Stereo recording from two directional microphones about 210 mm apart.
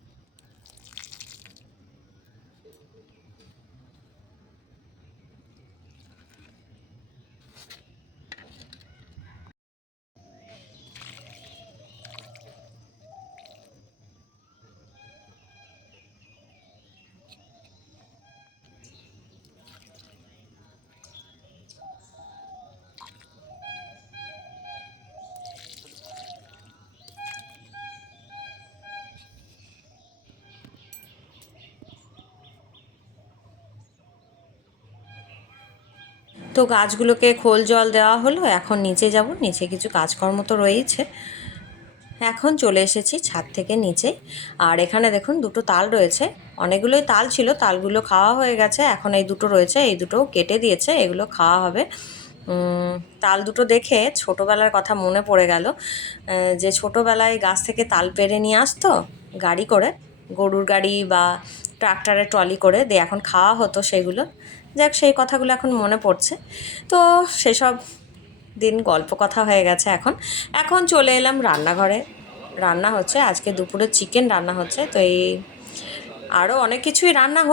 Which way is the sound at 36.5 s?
25° left (ahead or behind).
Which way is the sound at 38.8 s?
30° left (ahead or behind).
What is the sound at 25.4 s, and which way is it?
Drip, centre (ahead or behind).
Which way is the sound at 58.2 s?
25° left (ahead or behind).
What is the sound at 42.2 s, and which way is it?
A woman's voice, 30° left (ahead or behind).